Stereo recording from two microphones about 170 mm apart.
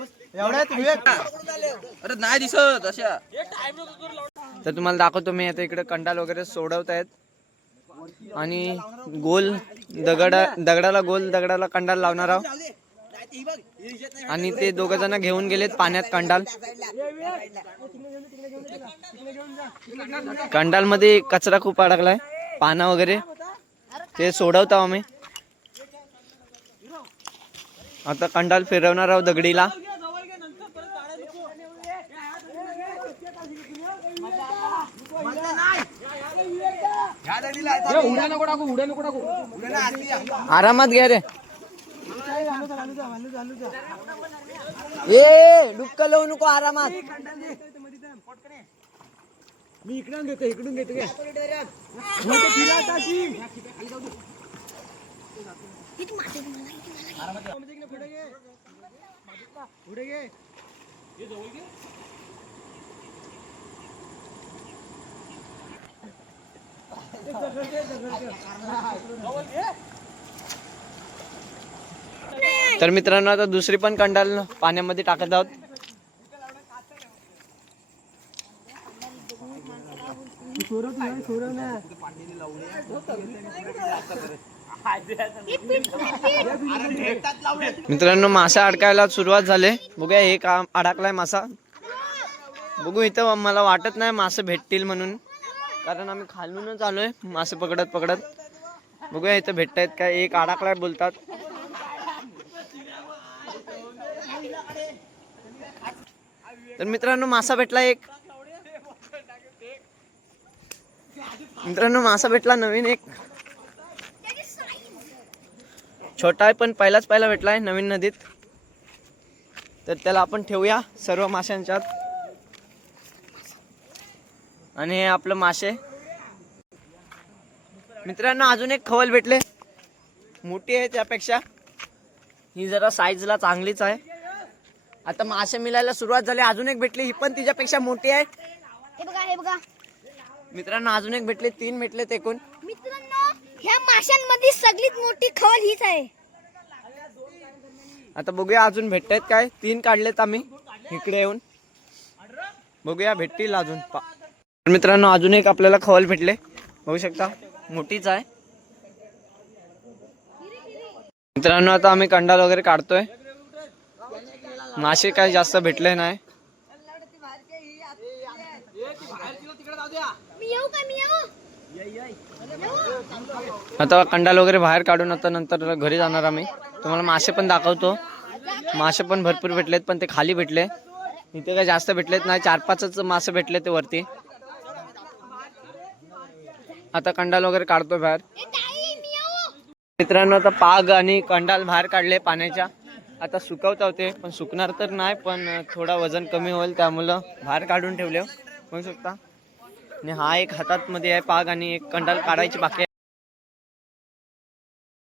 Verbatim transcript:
अरे नाही दिसत अशा. तर तुम्हाला दाखवतो मी आता इकडे कंडाल वगैरे सोडवतायत आणि गोल दगडा दगडाला गोल दगडाला कंडाल लावणार आहोत आणि ते दोघ जण घेऊन गेलेत पाण्यात कंडाल. कंडाल मध्ये कचरा खूप अडकलाय, पानं वगैरे ते सोडवतो आम्ही. आता कंडाल फिरवणार आहोत दगडीला. आरामात घ्या रे. ए डुक्क लावू नको, आरामात. मी इकडून घेतो इकडून घेतो पुढे घे. तर मित्रांनो आता दुसरी पण कंडाल पाण्यामध्ये टाकत आहोत. मित्रांनो मासा अडकायला सुरुवात झाले. बघूया हे काम अडकलाय मासा. बघू इथं मला वाटत नाही मासे भेटतील म्हणून, कारण आम्ही खालूनच आलोय मासे पकडत पकडत. बघूया इथं भेटतायत काय. एक अडकलाय बोलतात. तर मित्रांनो मासा भेटला एक. मित्रांनो मासा भेटला नवीन एक. छोटा आहे पण पहिलाच पहिला भेटलाय नवीन नदीत. तर त्याला आपण ठेवूया सर्व माशांच्यात. आणि हे आपलं मासे. मित्रांनो अजून एक खवल भेटले, मोठी आहे त्यापेक्षा. ही जरा साईजला चांगलीच आहे. आता मासे मिळायला सुरुवात झाली. अजून एक भेटली, ही पण तिच्यापेक्षा मोठी आहे. हे बघा हे बघा मित्रांनो अजून एक भेटले, तीन भेटले ते एकूण. मित्रांनो ह्या माशांमध्ये सगळ्यात मोठी खवल हीच आहे. आता बघूया अजून भेटतायत काय. तीन काढलेत आम्ही इकडे येऊन. बघूया भेटतील अजून. मित्रांनो अजून एक आपल्याला खवल भेटले, बघू शकता मोठीच आहे. मित्रांनो आता आम्ही कंडाल वगैरे काढतोय. मासे काही जास्त भेटले नाही. आता कंडाल वगैरे बाहेर काढून आता नंतर घरी जाणार आम्ही. तुम्हाला मासे पण दाखवतो. मासे पण भरपूर भेटलेत पण ते खाली भेटले. इथे काही जास्त भेटलेत नाही, चार पाचच मासे भेटले ते वरती. आता कंडाल वगैरे काढतोय बाहेर. मित्रांनो आता पाग आणि कंडाल बाहेर काढले पाण्याच्या. आता सुकवता होते पण सुकणार तर नाही, पण थोडा वजन कमी होईल त्यामुळं बाहेर काढून ठेवले बघू शकता. आणि हा एक हातात मध्ये आहे पाग आणि एक कंडाल काढायची बाकी आहे.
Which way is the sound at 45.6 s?
25° left (ahead or behind).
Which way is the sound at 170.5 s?
90° left.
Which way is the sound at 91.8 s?
75° left (ahead or behind).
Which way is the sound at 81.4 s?
15° right (ahead or behind).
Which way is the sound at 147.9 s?
15° left (ahead or behind).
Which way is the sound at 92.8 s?
20° left (ahead or behind).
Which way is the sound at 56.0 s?
65° left (ahead or behind).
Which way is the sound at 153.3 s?
10° left (ahead or behind).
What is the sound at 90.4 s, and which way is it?
Speech, 10° left (ahead or behind).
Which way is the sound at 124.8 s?
Centre (ahead or behind).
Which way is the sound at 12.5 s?
60° right (ahead or behind).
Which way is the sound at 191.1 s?
30° left (ahead or behind).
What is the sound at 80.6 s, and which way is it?
Cricket, 15° right (ahead or behind).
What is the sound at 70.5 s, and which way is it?
Vehicle, 20° left (ahead or behind).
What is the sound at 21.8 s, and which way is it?
Speech, 20° right (ahead or behind).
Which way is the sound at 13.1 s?
70° right (ahead or behind).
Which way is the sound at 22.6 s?
15° right (ahead or behind).